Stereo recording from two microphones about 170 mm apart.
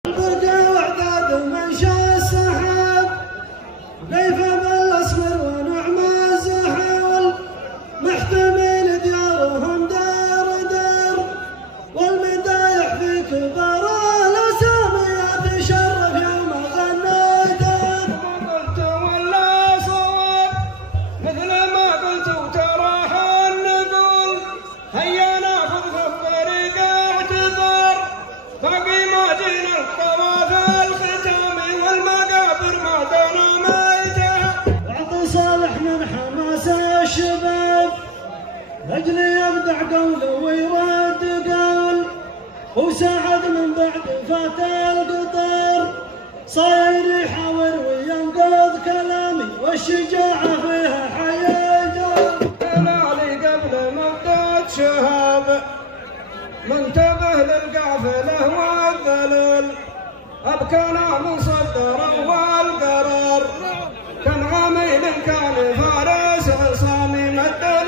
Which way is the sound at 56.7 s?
55° right (ahead or behind).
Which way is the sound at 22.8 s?
45° right (ahead or behind).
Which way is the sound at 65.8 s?
55° right (ahead or behind).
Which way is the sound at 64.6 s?
55° right (ahead or behind).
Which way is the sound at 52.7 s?
60° right (ahead or behind).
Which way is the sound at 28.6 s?
45° right (ahead or behind).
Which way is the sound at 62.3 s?
55° right (ahead or behind).